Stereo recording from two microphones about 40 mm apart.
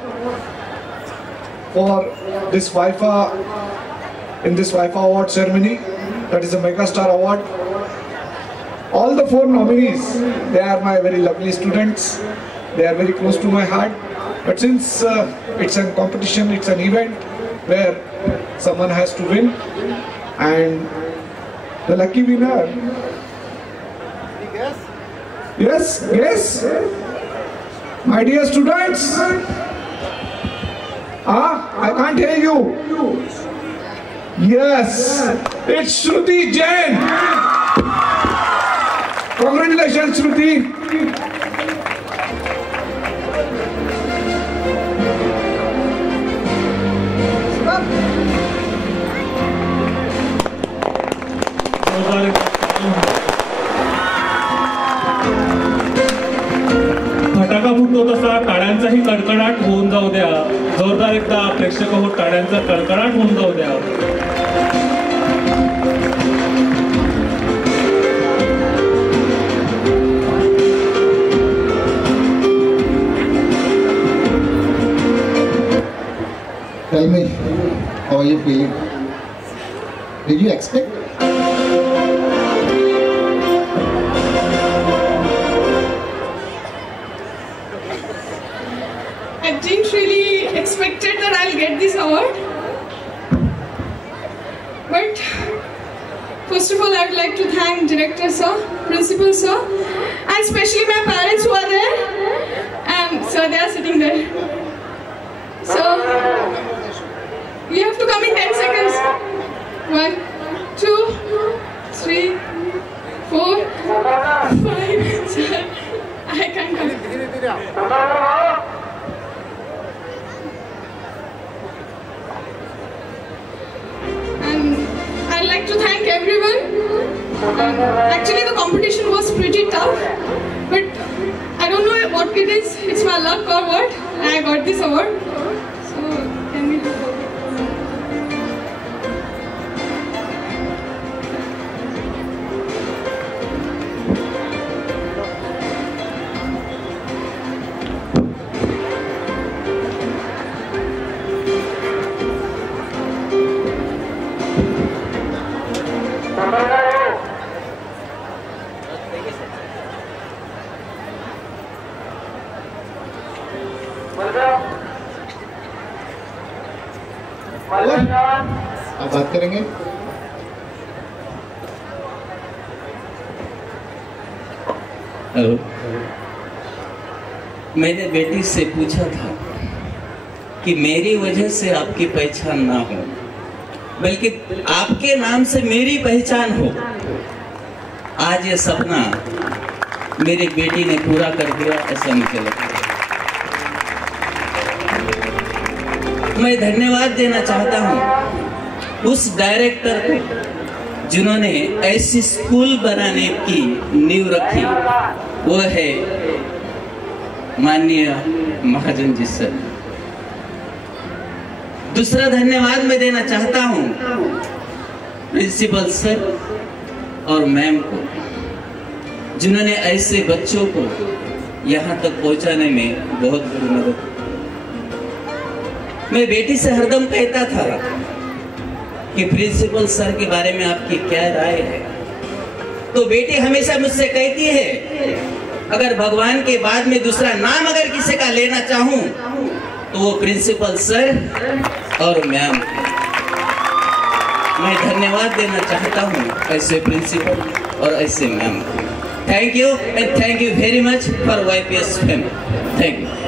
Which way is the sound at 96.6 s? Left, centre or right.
Centre.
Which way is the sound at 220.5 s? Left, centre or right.
Centre.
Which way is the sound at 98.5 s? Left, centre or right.
Centre.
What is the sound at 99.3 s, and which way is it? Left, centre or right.
A woman's voice, centre.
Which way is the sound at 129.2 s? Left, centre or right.
Left.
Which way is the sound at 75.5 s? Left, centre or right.
Centre.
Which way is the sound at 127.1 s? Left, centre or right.
Centre.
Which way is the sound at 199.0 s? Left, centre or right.
Centre.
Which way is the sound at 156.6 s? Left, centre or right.
Centre.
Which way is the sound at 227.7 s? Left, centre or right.
Centre.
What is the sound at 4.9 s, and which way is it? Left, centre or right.
Speech, centre.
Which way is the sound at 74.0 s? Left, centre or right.
Centre.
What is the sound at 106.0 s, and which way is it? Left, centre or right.
A man's voice, centre.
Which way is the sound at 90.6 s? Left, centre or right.
Centre.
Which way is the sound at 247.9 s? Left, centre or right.
Centre.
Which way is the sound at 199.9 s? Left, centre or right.
Centre.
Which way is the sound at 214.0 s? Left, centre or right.
Centre.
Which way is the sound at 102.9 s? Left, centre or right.
Centre.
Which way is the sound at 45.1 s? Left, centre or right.
Centre.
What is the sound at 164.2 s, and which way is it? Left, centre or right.
A man's voice, centre.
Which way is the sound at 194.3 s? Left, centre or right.
Centre.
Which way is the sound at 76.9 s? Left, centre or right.
Left.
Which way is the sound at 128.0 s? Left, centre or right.
Left.